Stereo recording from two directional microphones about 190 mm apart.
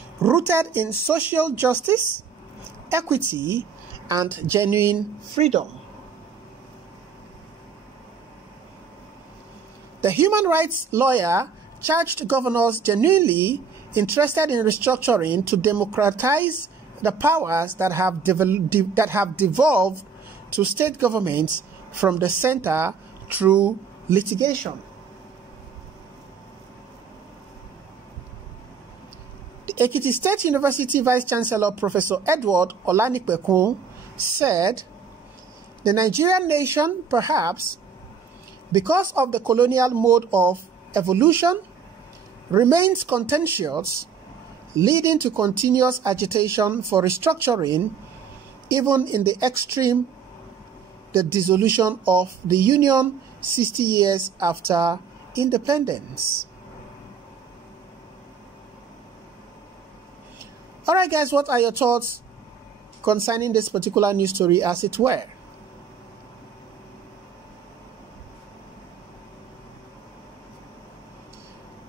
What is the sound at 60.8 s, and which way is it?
Speech, 15° right (ahead or behind).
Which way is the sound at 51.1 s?
15° right (ahead or behind).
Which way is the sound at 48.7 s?
15° right (ahead or behind).